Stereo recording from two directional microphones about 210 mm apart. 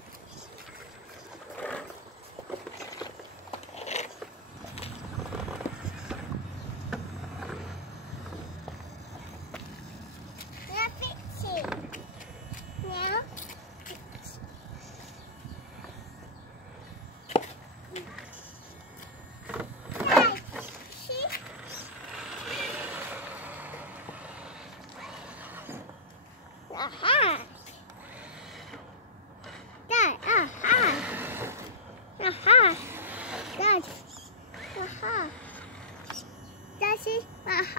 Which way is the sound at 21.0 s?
50° left (ahead or behind).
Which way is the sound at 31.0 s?
10° right (ahead or behind).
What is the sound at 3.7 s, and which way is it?
Biting, 30° left (ahead or behind).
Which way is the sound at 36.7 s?
45° left (ahead or behind).